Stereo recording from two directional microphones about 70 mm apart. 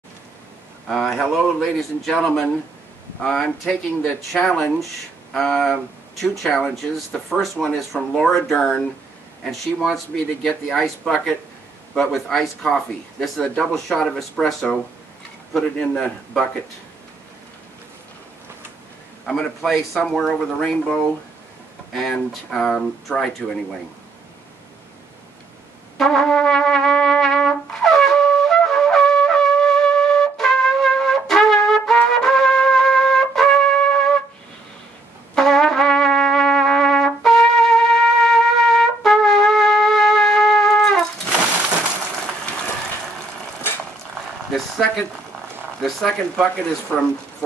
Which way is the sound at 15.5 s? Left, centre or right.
Centre.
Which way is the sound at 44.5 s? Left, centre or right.
Centre.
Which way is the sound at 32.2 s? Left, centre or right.
Centre.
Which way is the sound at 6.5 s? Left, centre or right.
Centre.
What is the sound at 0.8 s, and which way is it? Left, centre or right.
Speech, centre.